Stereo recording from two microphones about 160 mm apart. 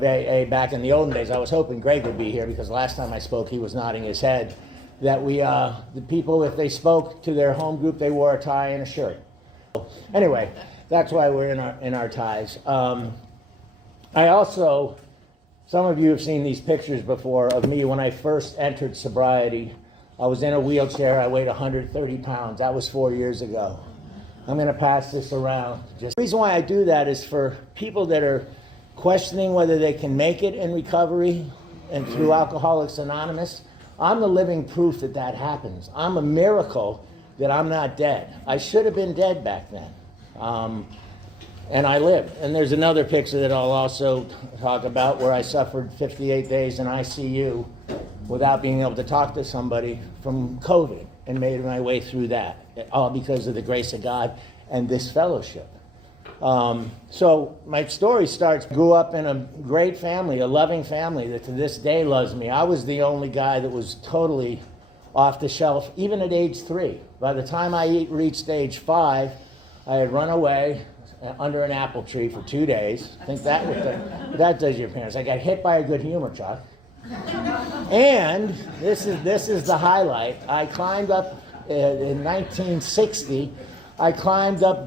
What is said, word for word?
They, back in the olden days, I was hoping Greg would be here because last time I spoke, he was nodding his head, that we, uh, the people, if they spoke to their home group, they wore a tie and a shirt. Anyway, that's why we're in our, in our ties. Um, I also, some of you have seen these pictures before of me when I first entered sobriety. I was in a wheelchair, I weighed one hundred thirty pounds. That was four years ago. I'm gonna pass this around. Just the reason why I do that is for people that are questioning whether they can make it in recovery and through Alcoholics Anonymous. I'm the living proof that that happens. I'm a miracle that I'm not dead. I should have been dead back then. Um, and I lived. And there's another picture that I'll also talk about where I suffered fifty-eight days in I C U without being able to talk to somebody from COVID and made my way through that, all because of the grace of God and this fellowship. Um, so my story starts, grew up in a great family, a loving family that to this day loves me. I was the only guy that was totally off the shelf, even at age three. By the time I reached age five, I had run away under an apple tree for two days. I think that, what that does to your parents. I got hit by a good humor truck. And this is, this is the highlight. I climbed up uh, in nineteen sixty, I climbed up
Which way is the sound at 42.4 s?
30° right (ahead or behind).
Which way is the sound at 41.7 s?
35° right (ahead or behind).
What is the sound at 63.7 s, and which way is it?
Speech, 30° right (ahead or behind).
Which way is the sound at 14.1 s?
35° right (ahead or behind).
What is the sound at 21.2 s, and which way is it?
A man's voice, 30° right (ahead or behind).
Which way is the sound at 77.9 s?
30° right (ahead or behind).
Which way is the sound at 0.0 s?
30° right (ahead or behind).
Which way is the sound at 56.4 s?
35° right (ahead or behind).